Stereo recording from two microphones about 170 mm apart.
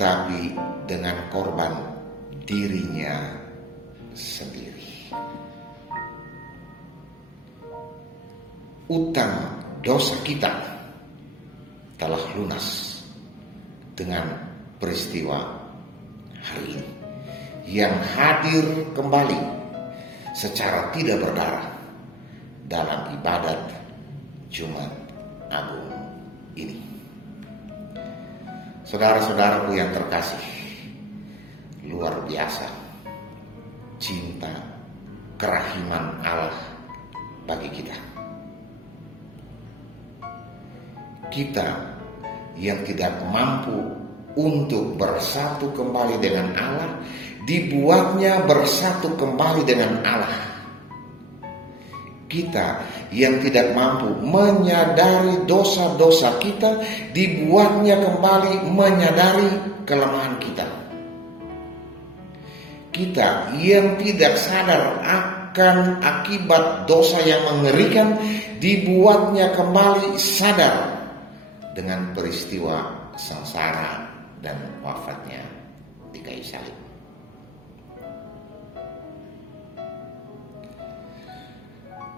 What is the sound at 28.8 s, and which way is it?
A man's voice, 70° right (ahead or behind).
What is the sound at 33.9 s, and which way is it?
A man's voice, 70° right (ahead or behind).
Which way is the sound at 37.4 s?
70° right (ahead or behind).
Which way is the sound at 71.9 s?
65° right (ahead or behind).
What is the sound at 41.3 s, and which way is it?
Speech, 70° right (ahead or behind).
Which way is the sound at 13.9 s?
65° right (ahead or behind).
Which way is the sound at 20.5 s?
65° right (ahead or behind).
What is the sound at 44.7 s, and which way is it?
A man's voice, 75° right (ahead or behind).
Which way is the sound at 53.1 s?
65° right (ahead or behind).